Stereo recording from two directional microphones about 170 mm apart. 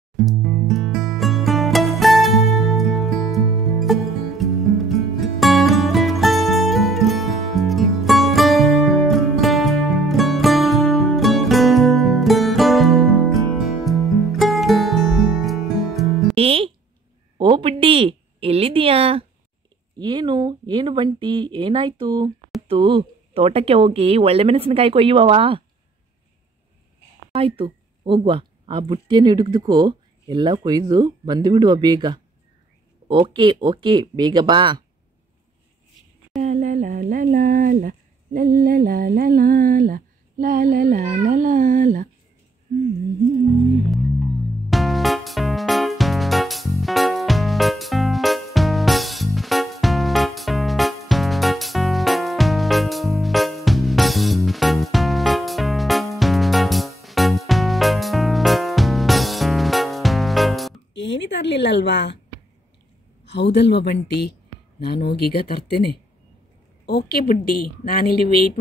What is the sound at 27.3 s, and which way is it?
Speech, 35° right (ahead or behind).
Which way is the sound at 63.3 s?
90° left.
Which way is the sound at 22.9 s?
30° right (ahead or behind).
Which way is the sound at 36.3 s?
45° right (ahead or behind).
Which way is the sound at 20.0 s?
25° right (ahead or behind).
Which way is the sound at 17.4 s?
30° right (ahead or behind).